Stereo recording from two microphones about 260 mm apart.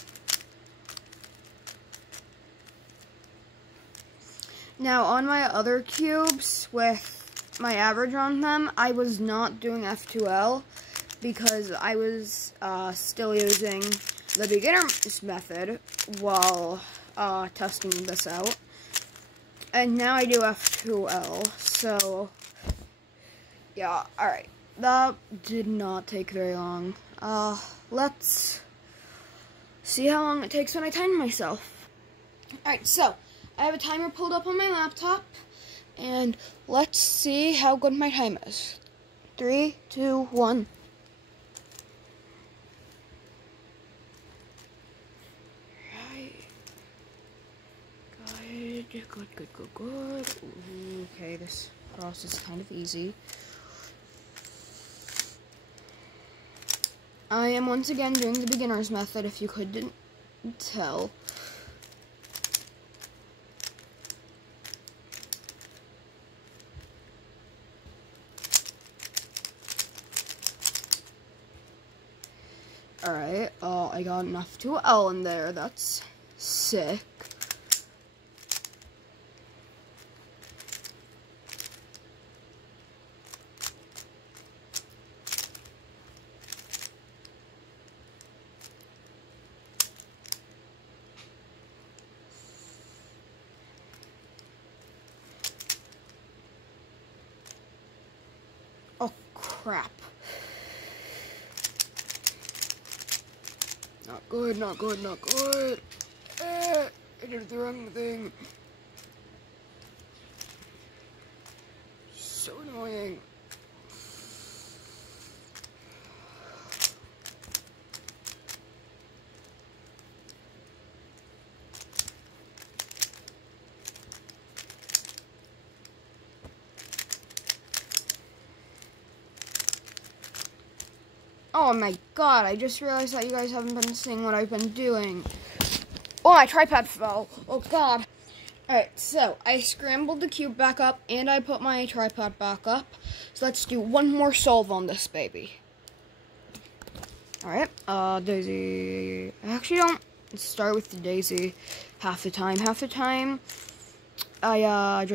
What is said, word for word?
Now, on my other cubes with my average on them, I was not doing F two L because I was uh, still using the beginner method while uh, testing this out. And now I do F two L, so yeah, alright. That did not take very long. Uh, let's see how long it takes when I time myself. Alright, so I have a timer pulled up on my laptop, and let's see how good my time is. Three, two, one. Right. Good, good, good, good, good. Ooh, okay, this cross is kind of easy. I am once again doing the beginner's method, if you couldn't tell. Alright, uh, I got an F two L in there, that's sick. Oh, crap. Not good, not good, not good. Eh, I did the wrong thing. So annoying. Oh my god, I just realized that you guys haven't been seeing what I've been doing. Oh, my tripod fell. Oh god. Alright, so I scrambled the cube back up and I put my tripod back up. So let's do one more solve on this baby. Alright, uh, daisy. I actually don't start with the daisy half the time. Half the time, I, uh, just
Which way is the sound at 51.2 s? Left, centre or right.
Centre.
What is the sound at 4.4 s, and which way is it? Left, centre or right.
A woman's voice, centre.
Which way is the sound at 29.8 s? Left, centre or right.
Centre.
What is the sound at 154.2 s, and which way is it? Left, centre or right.
Speech, centre.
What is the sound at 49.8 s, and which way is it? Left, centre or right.
Speech, centre.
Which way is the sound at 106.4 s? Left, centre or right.
Centre.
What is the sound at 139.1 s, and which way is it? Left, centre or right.
A woman's voice, centre.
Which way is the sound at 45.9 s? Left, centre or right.
Centre.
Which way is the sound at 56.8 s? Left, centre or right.
Centre.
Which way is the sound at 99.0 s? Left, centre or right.
Centre.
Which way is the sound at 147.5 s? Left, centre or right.
Centre.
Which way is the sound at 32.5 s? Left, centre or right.
Centre.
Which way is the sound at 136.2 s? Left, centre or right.
Centre.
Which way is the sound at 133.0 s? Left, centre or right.
Centre.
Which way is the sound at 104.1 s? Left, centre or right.
Centre.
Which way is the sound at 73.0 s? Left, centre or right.
Centre.